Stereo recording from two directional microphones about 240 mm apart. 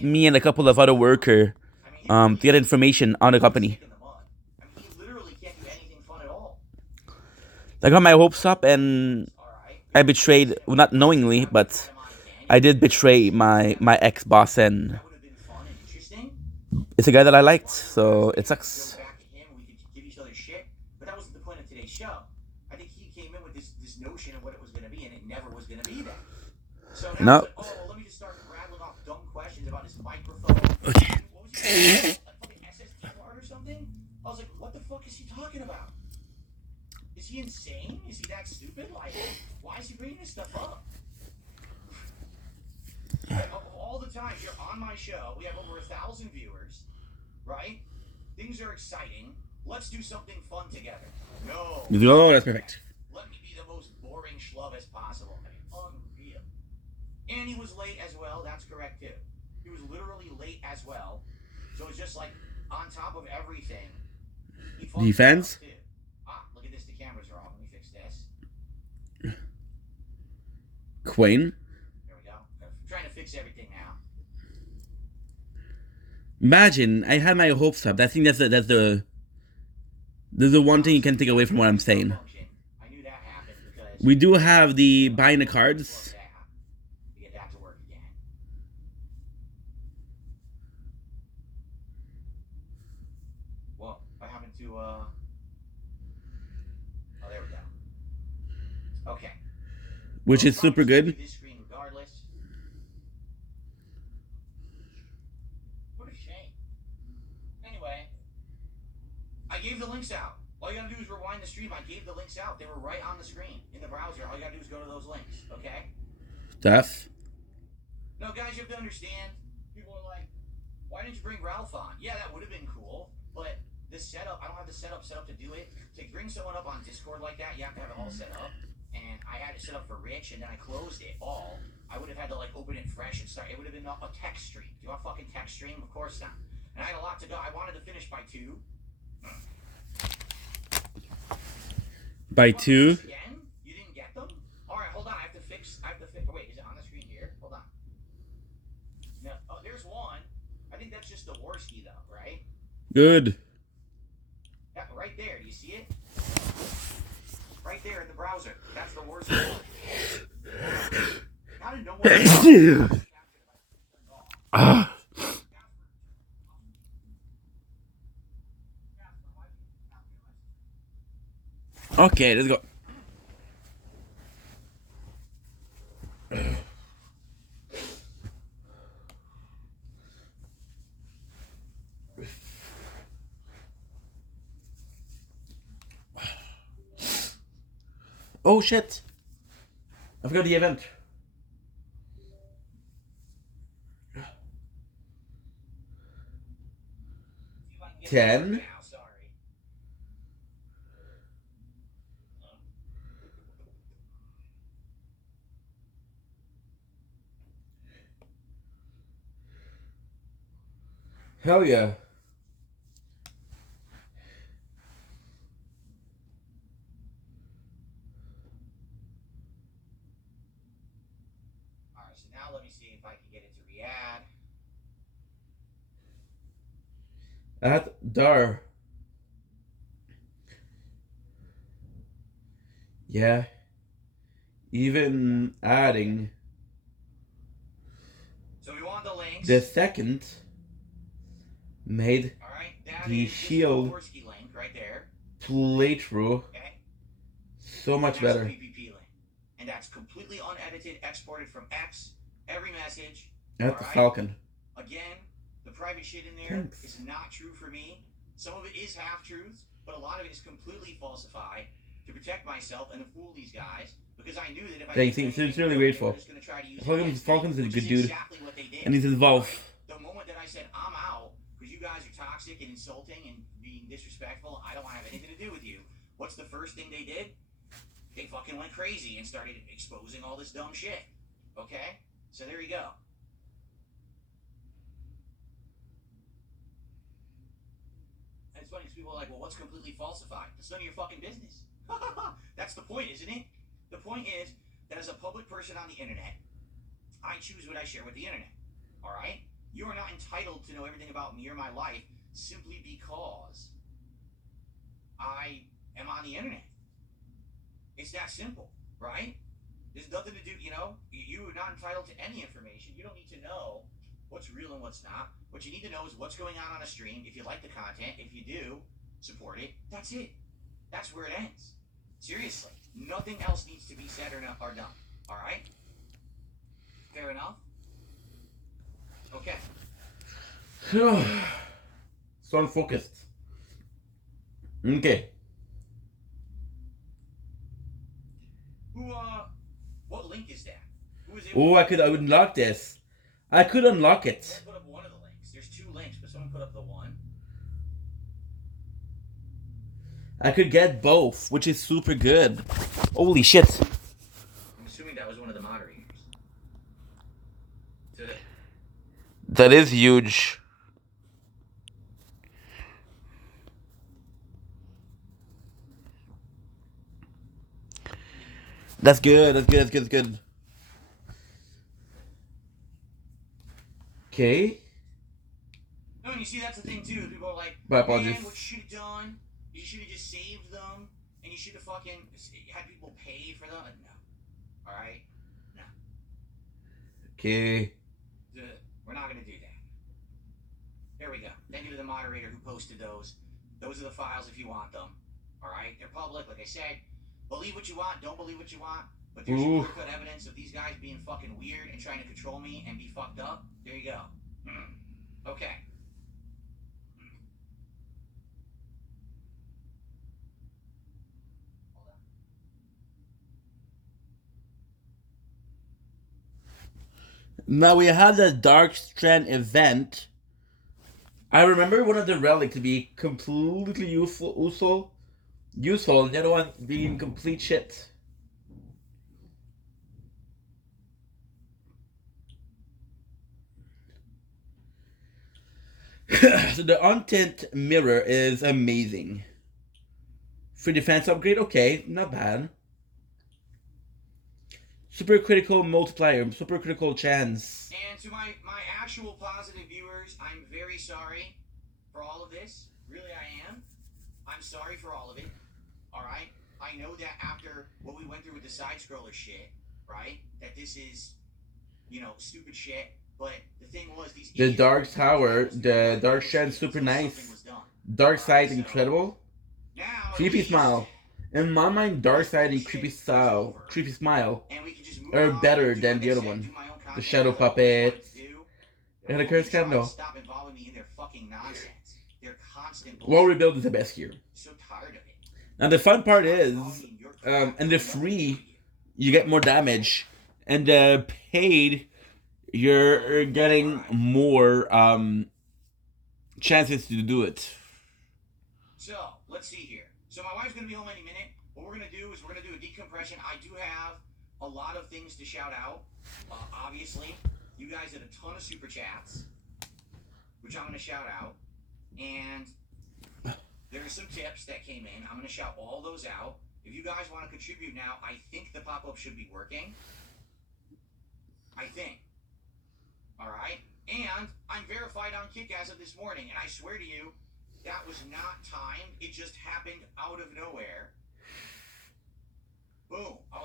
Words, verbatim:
me and a couple of other workers um, to get information on the company. I got my hopes up and I betrayed, well, not knowingly, but I did betray my, my ex-boss, and it's a guy that I liked, so it sucks. No. Okay. I was like, what the fuck is he talking about? Is he insane? Is he that stupid? Like, why is he bringing this stuff up? Like, all the time, you're on my show. We have over a thousand viewers, right? Things are exciting. Let's do something fun together. No. Oh, that's perfect. Let me be the most boring schlub as possible. I mean, unreal. And he was late as well. That's correct, too. He was literally late as well. So it's just like, on top of everything, he defense? Ah, look at this. The cameras are off. Let me fix this. Queen? There we go. I'm trying to fix everything now. Imagine, I had my hopes up. I think that's the, that's the, that's the one thing you can take away from what I'm saying. I knew that happened because we do have the buying the cards. To, uh, oh, there we go. Okay. Which is super good. This screen regardless. What a shame. Anyway, I gave the links out. All you gotta do is rewind the stream. I gave the links out. They were right on the screen in the browser. All you gotta do is go to those links. Okay? Tough. No, guys, you have to understand. People are like, why didn't you bring Ralph on? Yeah, that would have been cool, but this setup, I don't have the setup set up to do it. To bring someone up on Discord like that, you have to have it all set up. And I had it set up for Rich, and then I closed it all. I would have had to like open it fresh and start. It would have been a text stream. Do you want a fucking text stream? Of course not. And I had a lot to go. I wanted to finish by two. By two? Again? You didn't get them? All right, hold on. I have to fix. I have to fix. Oh, wait, is it on the screen here? Hold on. No. Oh, there's one. I think that's just the Warski though, right? Good. Yeah, right there. Do you see it? Right there in the browser. That's the worst one. How did no one... uh. Okay, let's go. Oh shit! I forgot the event. Ten. Hell yeah. At Dar. Yeah. Even adding. So we want the links. The second made all right, that the shield link right there. Playthrough. Okay. So much and better. P P P link. And that's completely unedited, exported from X. Every message. At the right? Falcon. Again. The private shit in there Thanks. Is not true for me. Some of it is half-truths, but a lot of it is completely falsified to protect myself and to fool these guys, because I knew that if I yeah, think it's really grateful. Falcon's, Falcon's is a good dude, exactly and he's involved. Right? The moment that I said, I'm out, because you guys are toxic and insulting and being disrespectful, I don't want to have anything to do with you. What's the first thing they did? They fucking went crazy and started exposing all this dumb shit. Okay? So there you go. It's funny because people are like, well, what's completely falsified? That's none of your fucking business. That's the point, isn't it? The point is that as a public person on the internet, I choose what I share with the internet. All right? You are not entitled to know everything about me or my life simply because I am on the internet. It's that simple, right? There's nothing to do, you know, you are not entitled to any information. You don't need to know what's real and what's not. What you need to know is what's going on on a stream. If you like the content, if you do, support it. That's it. That's where it ends. Seriously. Nothing else needs to be said or, or done. All right? Fair enough? Okay. So unfocused. Okay. Who, uh, what link is that? Who is able oh, I could, I would unlock this. I could unlock it. Someone put up one of the links. There's two links, but someone put up the one. I could get both, which is super good. Holy shit. I'm assuming that was one of the moderators. Today. That is huge. That's good, that's good, that's good, that's good. Okay. No, and you see, that's the thing, too. People are like, my apologies. Man, what you should have done, you should have just saved them, and you should have fucking had people pay for them. No. Alright? No. Okay. We're not going to do that. There we go. Thank you to the moderator who posted those. Those are the files if you want them. Alright? They're public, like I said. Believe what you want, don't believe what you want. But there's clear-cut evidence of these guys being fucking weird and trying to control me and be fucked up. There you go. Mm. Okay. Now we had the Dark Strand event. I remember one of the relics to be completely useful, useful, useful, and the other one being complete shit. So the Untint Mirror is amazing. Free defense upgrade, okay, not bad. Super critical multiplier, super critical chance. And to my, my actual positive viewers, I'm very sorry for all of this. Really, I am. I'm sorry for all of it. Alright? I know that after what we went through with the side-scroller shit, right? That this is, you know, stupid shit. But the thing was, these the Dark Tower, the Dark Strand, super nice. Dark Side, incredible. Creepy Smile. In my mind, Dark Side and Creepy Style, Creepy Smile are better than the other one. The Shadow Puppet and the Cursed Candle. Wall Rebuild is the best here. Now the fun part is, um, in the free, you get more damage, and the paid, you're getting more um, chances to do it. So, let's see here. So my wife's going to be home any minute. What we're going to do is we're going to do a decompression. I do have a lot of things to shout out. Uh, obviously, you guys did a ton of super chats, which I'm going to shout out. And there are some tips that came in. I'm going to shout all those out. If you guys want to contribute now, I think the pop-up should be working. I think. All right? And I'm verified on Kick as of this morning, and I swear to you, that was not timed. It just happened out of nowhere. Boom.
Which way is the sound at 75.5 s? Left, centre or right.
Right.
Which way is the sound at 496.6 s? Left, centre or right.
Right.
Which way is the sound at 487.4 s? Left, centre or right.
Right.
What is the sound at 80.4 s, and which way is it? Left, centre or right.
Speech, right.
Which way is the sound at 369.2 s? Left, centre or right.
Right.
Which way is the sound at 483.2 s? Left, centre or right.
Right.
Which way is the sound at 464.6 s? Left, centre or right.
Right.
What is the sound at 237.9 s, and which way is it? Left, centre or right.
Gasp, right.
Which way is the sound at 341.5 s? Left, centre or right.
Right.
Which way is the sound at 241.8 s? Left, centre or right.
Right.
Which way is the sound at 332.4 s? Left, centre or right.
Right.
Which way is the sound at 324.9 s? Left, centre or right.
Right.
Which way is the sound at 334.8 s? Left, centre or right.
Right.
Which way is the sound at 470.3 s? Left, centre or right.
Right.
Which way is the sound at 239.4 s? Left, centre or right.
Right.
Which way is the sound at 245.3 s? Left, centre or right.
Right.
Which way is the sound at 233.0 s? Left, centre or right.
Right.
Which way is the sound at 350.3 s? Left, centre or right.
Right.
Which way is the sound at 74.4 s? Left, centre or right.
Right.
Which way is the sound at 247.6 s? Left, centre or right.
Right.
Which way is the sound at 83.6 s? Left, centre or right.
Right.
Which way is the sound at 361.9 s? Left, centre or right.
Centre.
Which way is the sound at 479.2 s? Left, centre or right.
Right.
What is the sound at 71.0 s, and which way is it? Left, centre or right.
Speech, right.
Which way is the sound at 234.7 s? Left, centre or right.
Right.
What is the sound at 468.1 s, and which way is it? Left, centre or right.
Speech, right.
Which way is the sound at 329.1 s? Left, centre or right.
Right.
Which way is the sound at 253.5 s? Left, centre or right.
Right.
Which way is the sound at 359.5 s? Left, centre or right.
Centre.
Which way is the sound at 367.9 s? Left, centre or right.
Centre.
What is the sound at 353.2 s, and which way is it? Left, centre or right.
Speech, centre.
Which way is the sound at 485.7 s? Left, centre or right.
Right.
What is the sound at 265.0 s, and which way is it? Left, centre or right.
Speech, right.